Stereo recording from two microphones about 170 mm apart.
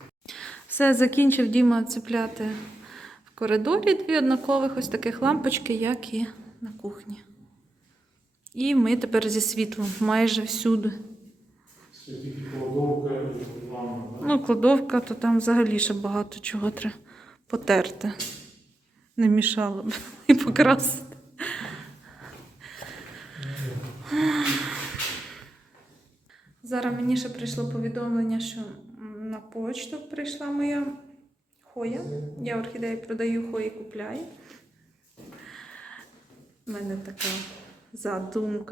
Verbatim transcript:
Все, закінчив Діма цепляти в коридорі дві однакових ось таких лампочки, як і на кухні. І ми тепер зі світлом майже всюди. Це тільки кладовка і ванна, так? Ну, кладовка, то там взагалі ще багато чого треба потерти. Не мішало б і покрасити. Зараз мені ще прийшло повідомлення, що на почту прийшла моя хоя. Я орхідеї продаю, хої купляю. У мене така задумка.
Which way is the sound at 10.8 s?
15° left (ahead or behind).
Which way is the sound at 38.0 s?
Centre (ahead or behind).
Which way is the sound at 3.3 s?
5° right (ahead or behind).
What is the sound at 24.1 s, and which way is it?
Gasp, centre (ahead or behind).